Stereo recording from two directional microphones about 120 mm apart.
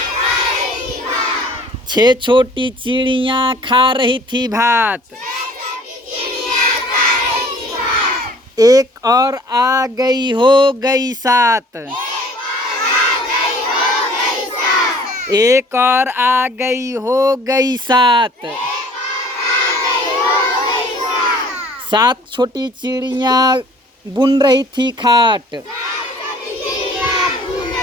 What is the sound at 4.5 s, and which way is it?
Speech, 25° right (ahead or behind).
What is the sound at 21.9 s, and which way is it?
Speech, 35° right (ahead or behind).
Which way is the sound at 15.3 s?
30° right (ahead or behind).